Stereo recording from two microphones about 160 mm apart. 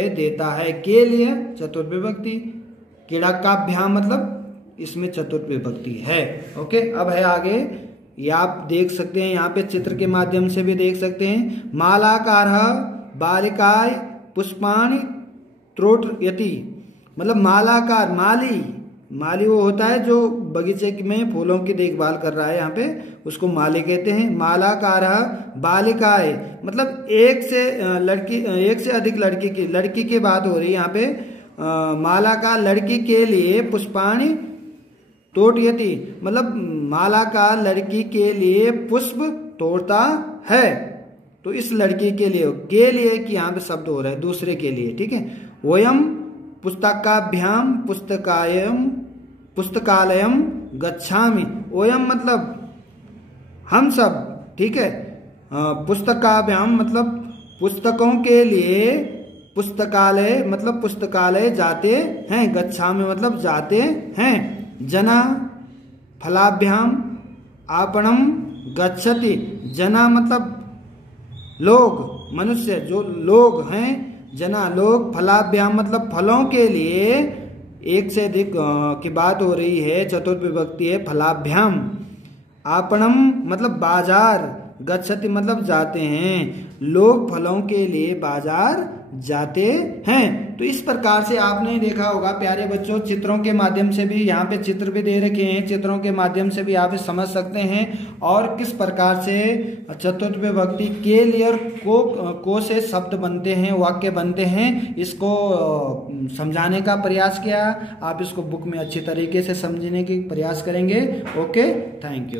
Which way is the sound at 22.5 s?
50° left (ahead or behind).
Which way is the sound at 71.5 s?
50° left (ahead or behind).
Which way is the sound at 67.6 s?
50° left (ahead or behind).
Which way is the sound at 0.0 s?
40° left (ahead or behind).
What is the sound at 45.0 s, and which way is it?
Speech, 45° left (ahead or behind).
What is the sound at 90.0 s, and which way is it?
A woman's voice, 50° left (ahead or behind).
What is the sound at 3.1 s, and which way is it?
A man's voice, 45° left (ahead or behind).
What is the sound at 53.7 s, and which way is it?
A man's voice, 50° left (ahead or behind).